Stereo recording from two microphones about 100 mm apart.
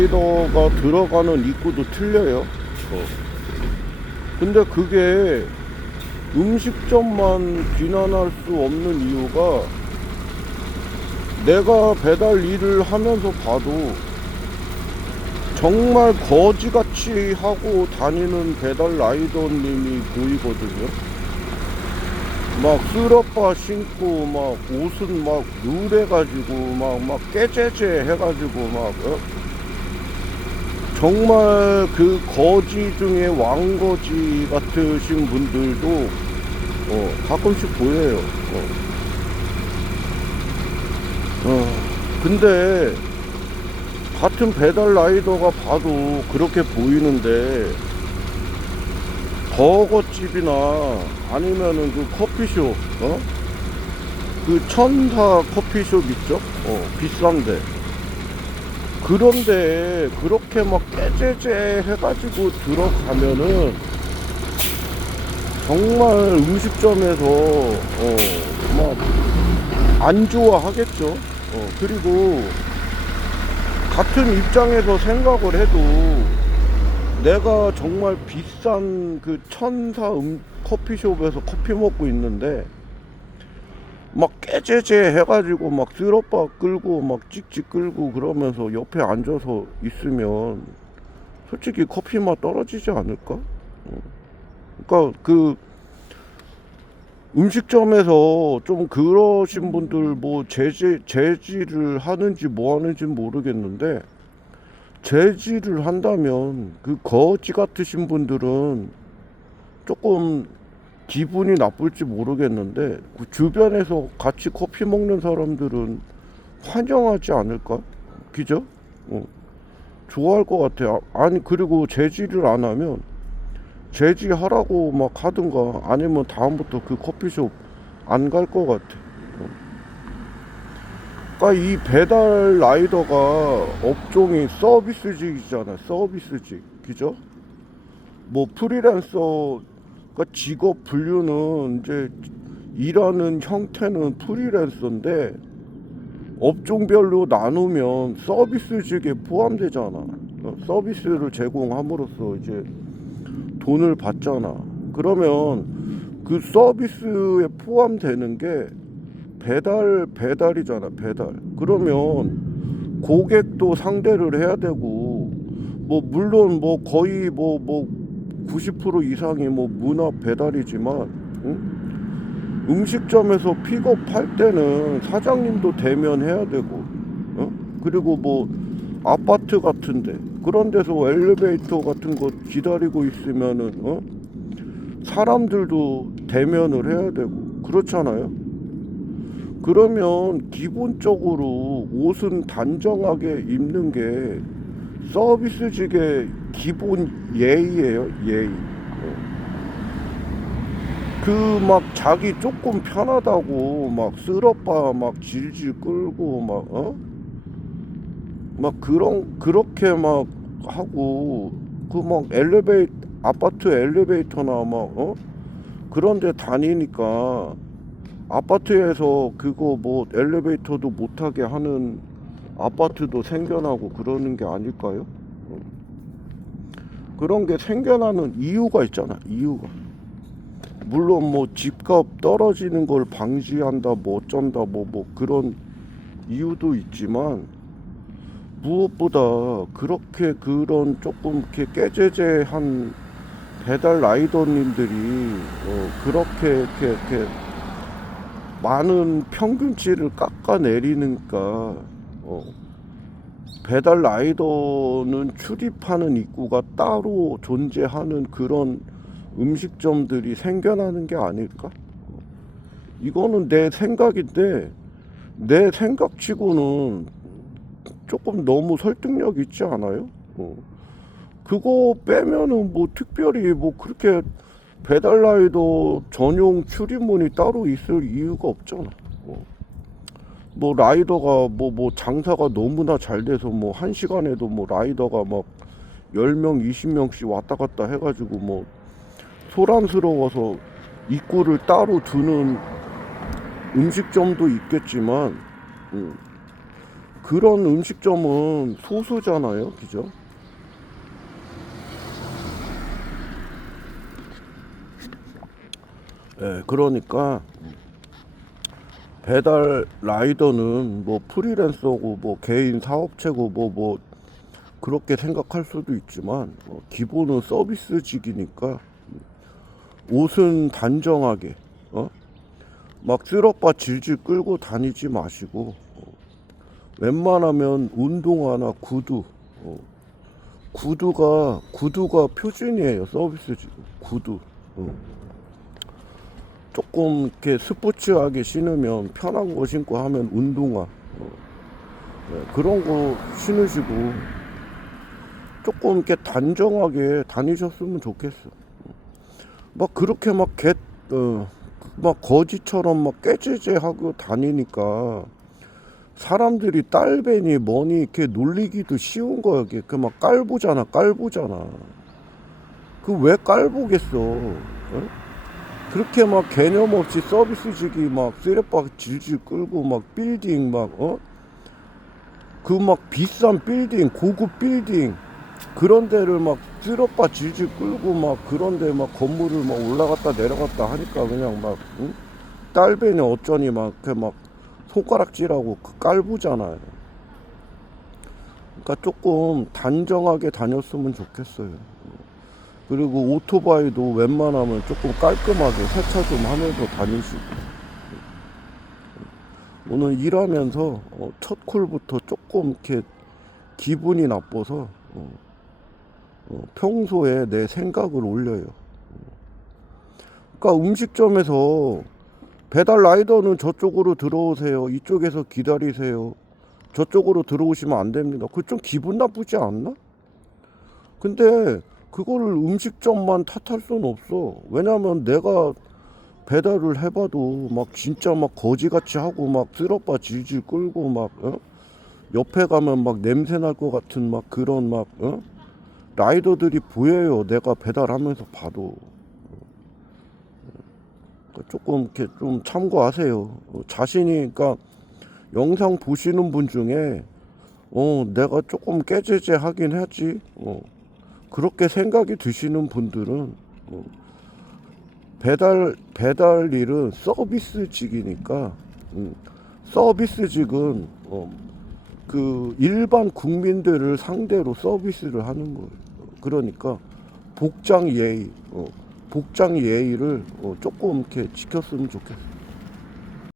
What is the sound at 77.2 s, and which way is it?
Speech, centre (ahead or behind).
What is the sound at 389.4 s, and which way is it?
Speech, 45° right (ahead or behind).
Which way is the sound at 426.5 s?
25° right (ahead or behind).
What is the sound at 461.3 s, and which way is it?
Speech, 50° right (ahead or behind).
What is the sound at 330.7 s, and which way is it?
Speech, 30° right (ahead or behind).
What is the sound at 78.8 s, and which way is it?
Speech, 25° right (ahead or behind).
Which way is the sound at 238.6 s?
20° right (ahead or behind).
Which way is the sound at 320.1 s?
30° right (ahead or behind).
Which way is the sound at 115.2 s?
15° right (ahead or behind).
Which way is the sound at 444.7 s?
30° right (ahead or behind).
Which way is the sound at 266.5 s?
30° right (ahead or behind).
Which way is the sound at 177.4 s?
25° right (ahead or behind).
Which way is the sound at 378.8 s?
25° right (ahead or behind).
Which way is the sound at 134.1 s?
15° right (ahead or behind).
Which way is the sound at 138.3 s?
15° right (ahead or behind).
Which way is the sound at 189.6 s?
20° right (ahead or behind).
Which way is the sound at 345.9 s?
30° right (ahead or behind).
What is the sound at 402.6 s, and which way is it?
Speech, 35° right (ahead or behind).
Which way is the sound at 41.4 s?
10° right (ahead or behind).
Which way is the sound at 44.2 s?
15° right (ahead or behind).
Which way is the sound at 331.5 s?
30° right (ahead or behind).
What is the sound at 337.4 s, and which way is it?
Speech, 25° right (ahead or behind).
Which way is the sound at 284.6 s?
20° right (ahead or behind).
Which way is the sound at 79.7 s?
25° right (ahead or behind).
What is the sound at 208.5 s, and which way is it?
Speech, 20° right (ahead or behind).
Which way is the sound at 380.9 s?
20° right (ahead or behind).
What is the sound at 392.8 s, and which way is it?
Speech, 30° right (ahead or behind).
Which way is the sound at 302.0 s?
45° left (ahead or behind).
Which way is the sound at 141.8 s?
15° right (ahead or behind).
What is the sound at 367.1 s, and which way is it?
Speech, 30° right (ahead or behind).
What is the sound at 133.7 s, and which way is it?
Speech, 5° left (ahead or behind).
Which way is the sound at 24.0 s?
Centre (ahead or behind).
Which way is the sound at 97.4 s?
10° right (ahead or behind).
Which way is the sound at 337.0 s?
45° right (ahead or behind).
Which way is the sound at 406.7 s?
35° right (ahead or behind).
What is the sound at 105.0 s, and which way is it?
A man's voice, 15° right (ahead or behind).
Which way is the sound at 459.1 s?
40° right (ahead or behind).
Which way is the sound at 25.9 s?
15° right (ahead or behind).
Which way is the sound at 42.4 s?
15° right (ahead or behind).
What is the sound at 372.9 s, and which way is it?
Speech, 25° right (ahead or behind).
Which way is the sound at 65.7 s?
25° right (ahead or behind).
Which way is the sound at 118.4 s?
15° right (ahead or behind).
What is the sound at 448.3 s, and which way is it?
Speech, 25° right (ahead or behind).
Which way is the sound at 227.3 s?
20° right (ahead or behind).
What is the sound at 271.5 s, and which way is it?
Speech, 20° right (ahead or behind).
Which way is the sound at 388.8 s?
30° right (ahead or behind).